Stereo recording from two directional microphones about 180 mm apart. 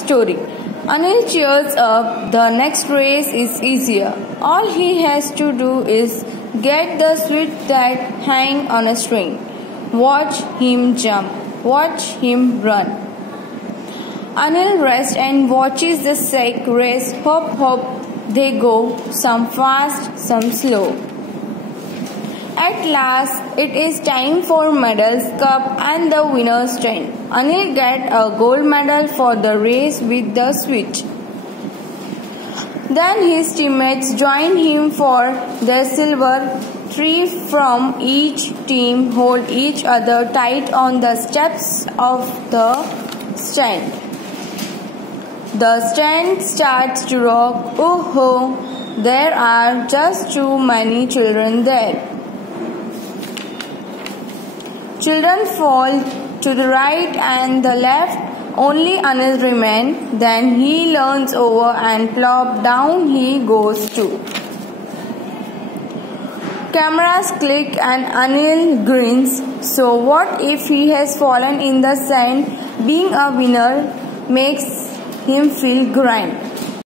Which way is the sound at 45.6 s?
25° left (ahead or behind).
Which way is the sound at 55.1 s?
20° left (ahead or behind).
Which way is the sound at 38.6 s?
20° left (ahead or behind).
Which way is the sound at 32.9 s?
25° left (ahead or behind).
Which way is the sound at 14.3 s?
25° left (ahead or behind).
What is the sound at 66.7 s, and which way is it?
A woman's voice, 20° left (ahead or behind).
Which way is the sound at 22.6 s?
25° left (ahead or behind).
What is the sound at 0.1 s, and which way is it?
A woman's voice, 30° left (ahead or behind).